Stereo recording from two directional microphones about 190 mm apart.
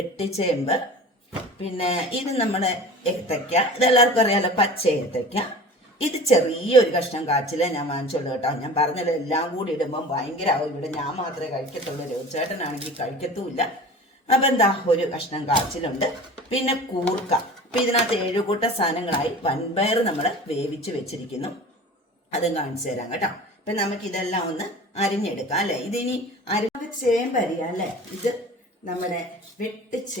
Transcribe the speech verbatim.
വെട്ടിച്ചേമ്പ്, പിന്നെ ഇത് നമ്മുടെ ഏത്തയ്ക്ക, ഇതെല്ലാവർക്കും അറിയാലോ പച്ച ഏത്തയ്ക്ക. ഇത് ചെറിയൊരു കഷ്ണം കാച്ചിലേ ഞാൻ വാങ്ങിച്ചുള്ളൂ കേട്ടോ. ഞാൻ പറഞ്ഞത് എല്ലാം കൂടി ഇടുമ്പം ഭയങ്കര ആവും. ഇവിടെ ഞാൻ മാത്രമേ കഴിക്കത്തുള്ളൂ, രോചേട്ടനാണെങ്കിൽ കഴിക്കത്തുമില്ല. അപ്പം എന്താ ഒരു കഷ്ണം കാച്ചിലുണ്ട്. പിന്നെ കൂർക്ക. അപ്പം ഇതിനകത്ത് ഏഴുകൂട്ട സാധനങ്ങളായി. വൻപയർ നമ്മൾ വേവിച്ച് വെച്ചിരിക്കുന്നു, അതും കാണിച്ചു തരാം കേട്ടോ. അപ്പം നമുക്ക് ഇതെല്ലാം ഒന്ന് അരിഞ്ഞെടുക്കാം അല്ലേ. ഇതിനി അരി ചേമ്പരിയ അല്ലേ. ഇത് നമ്മുടെ വെട്ടിച്ചേ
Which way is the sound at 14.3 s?
30° left (ahead or behind).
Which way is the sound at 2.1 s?
35° left (ahead or behind).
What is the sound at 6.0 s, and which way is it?
Speech, 35° left (ahead or behind).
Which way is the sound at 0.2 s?
35° left (ahead or behind).